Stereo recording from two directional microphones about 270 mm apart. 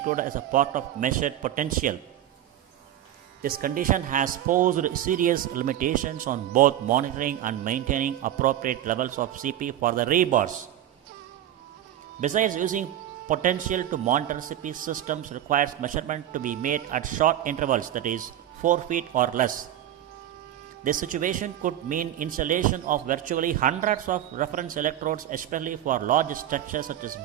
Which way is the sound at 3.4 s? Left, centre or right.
Right.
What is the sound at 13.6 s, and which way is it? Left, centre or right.
Speech, right.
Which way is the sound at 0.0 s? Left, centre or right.
Right.